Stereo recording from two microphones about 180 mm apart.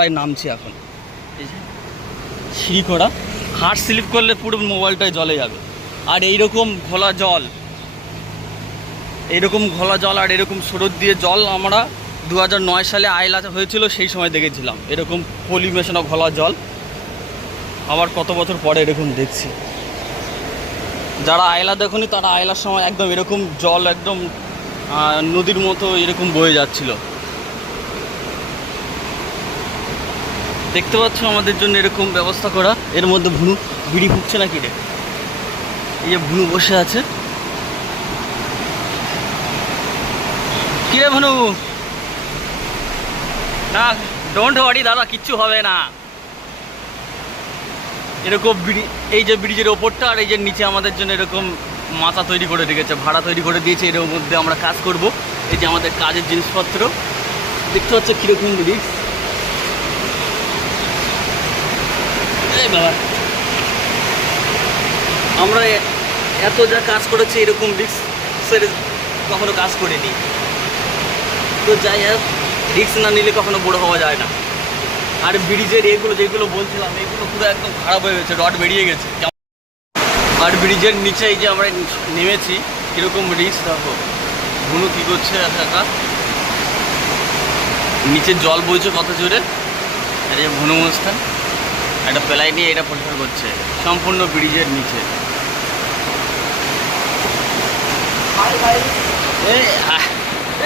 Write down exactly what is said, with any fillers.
নামছি এখন এই যে সিঁড়ি করা, হাত স্লিপ করলে পুরো মোবাইলটাই জলে যাবে। আর এইরকম ঘোলা জল, এইরকম ঘোলা জল আর এরকম স্রোত দিয়ে জল আমরা দু হাজার নয় সালে আইলা হয়েছিল সেই সময় দেখেছিলাম এরকম পলি মেশানো ঘোলা জল। আবার কত বছর পরে এরকম দেখছি। যারা আইলা দেখুনি তারা আইলার সময় একদম এরকম জল একদম নদীর মতো এরকম বয়ে যাচ্ছিল। দেখতে পাচ্ছ আমাদের জন্য এরকম ব্যবস্থা করা। এর মধ্যে ভুনু বিড়ি ফুটছে নাকি রে, এই যে ভুনু বসে আছে। কিরে ভুনু? না ডোন্ট ওয়ারি দাদা, কিচ্ছু হবে না। এরকম ব্রিজ, এই যে ব্রিজের ওপরটা আর এই যে নিচে আমাদের জন্য এরকম মাচা তৈরি করে রেখেছে, ভাড়া তৈরি করে দিয়েছে। এর মধ্যে আমরা কাজ করব। এই যে আমাদের কাজের জিনিসপত্র দেখতে পাচ্ছ কীরকম রিস্ক। এই বাবা, আমরা এত যা কাজ করেছি এরকম রিস্ক কখনো কাজ করিনি। তো যাই হোক, রিস্ক না নিলে কখনো বড় হওয়া যায় না। আর ব্রিজের এগুলো যেগুলো বলছিলাম এগুলো পুরো একদম খারাপ হয়ে গেছে, রড বেরিয়ে গেছে। আর ব্রিজের নিচে এই যে আমরা নেমেছি কীরকম রিস্ক দেখো। ভুনু কী করছে একা, নিচে জল বইছে কত জোরে। আর এই ভুনু মুস্তান একটা পেলাই নিয়ে এটা পরিষ্কার করছে সম্পূর্ণ ব্রিজের নিচে।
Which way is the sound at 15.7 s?
5° left (ahead or behind).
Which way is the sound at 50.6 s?
10° left (ahead or behind).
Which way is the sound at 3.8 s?
5° left (ahead or behind).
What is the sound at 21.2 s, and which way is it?
Speech, 15° left (ahead or behind).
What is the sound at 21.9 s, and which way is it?
Speech, 45° left (ahead or behind).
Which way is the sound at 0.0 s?
50° left (ahead or behind).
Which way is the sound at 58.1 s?
40° left (ahead or behind).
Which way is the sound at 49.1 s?
Centre (ahead or behind).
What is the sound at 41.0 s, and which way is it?
Speech, 20° left (ahead or behind).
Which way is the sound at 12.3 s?
20° left (ahead or behind).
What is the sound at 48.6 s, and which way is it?
Speech, 20° left (ahead or behind).